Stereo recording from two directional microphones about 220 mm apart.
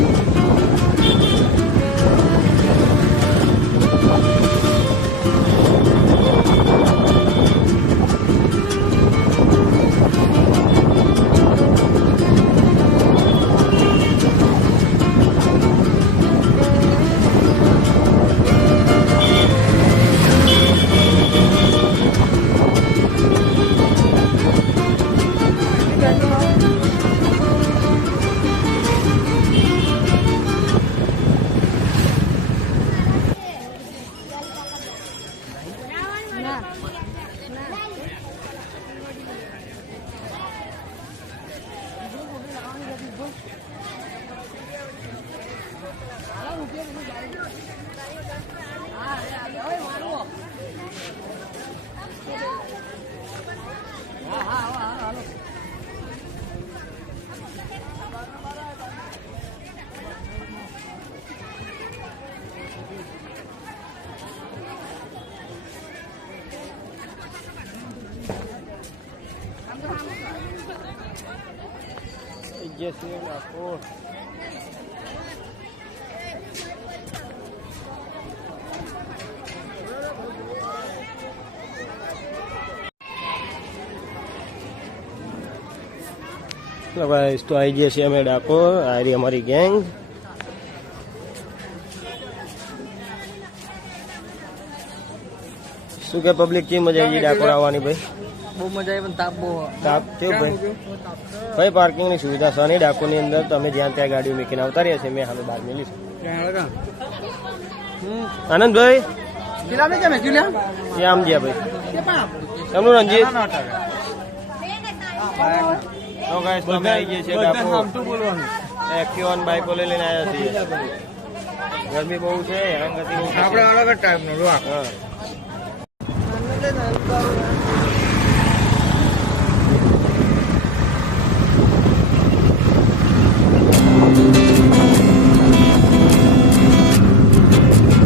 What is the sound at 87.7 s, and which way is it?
Speech, 20° left (ahead or behind).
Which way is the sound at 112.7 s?
Centre (ahead or behind).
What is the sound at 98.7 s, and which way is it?
A woman's voice, 5° right (ahead or behind).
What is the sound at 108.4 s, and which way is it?
A woman's voice, 5° left (ahead or behind).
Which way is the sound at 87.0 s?
15° left (ahead or behind).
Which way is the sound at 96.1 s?
15° left (ahead or behind).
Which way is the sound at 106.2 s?
40° left (ahead or behind).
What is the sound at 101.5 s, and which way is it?
A man's voice, 20° left (ahead or behind).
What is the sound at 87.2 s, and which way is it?
Speech, centre (ahead or behind).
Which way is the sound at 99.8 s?
15° left (ahead or behind).